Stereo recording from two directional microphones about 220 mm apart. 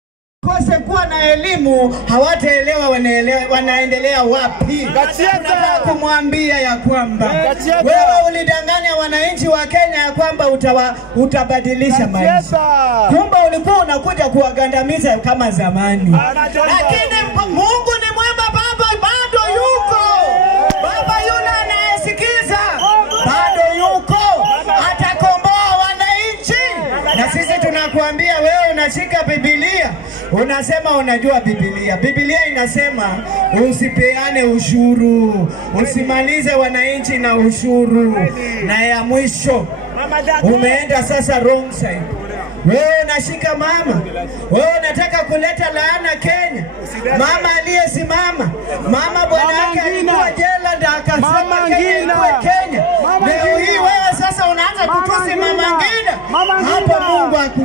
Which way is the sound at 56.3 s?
15° right (ahead or behind).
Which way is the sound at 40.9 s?
60° right (ahead or behind).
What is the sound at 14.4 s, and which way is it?
A man's voice, 45° right (ahead or behind).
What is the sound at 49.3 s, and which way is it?
A man's voice, 40° right (ahead or behind).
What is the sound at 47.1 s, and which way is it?
A man's voice, 50° right (ahead or behind).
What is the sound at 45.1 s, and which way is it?
A man's voice, 40° right (ahead or behind).